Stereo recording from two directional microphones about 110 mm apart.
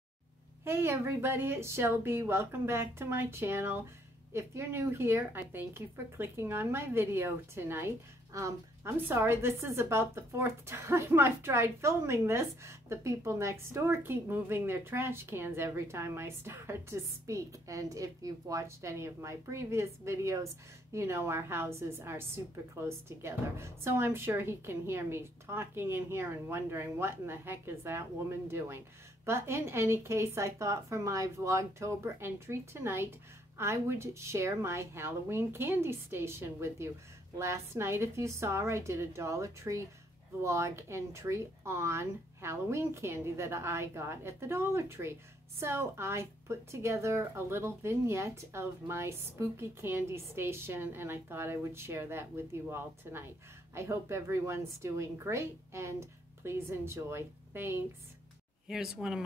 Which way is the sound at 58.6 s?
5° right (ahead or behind).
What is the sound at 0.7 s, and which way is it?
A woman's voice, 20° right (ahead or behind).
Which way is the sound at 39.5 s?
30° right (ahead or behind).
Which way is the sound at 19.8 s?
25° right (ahead or behind).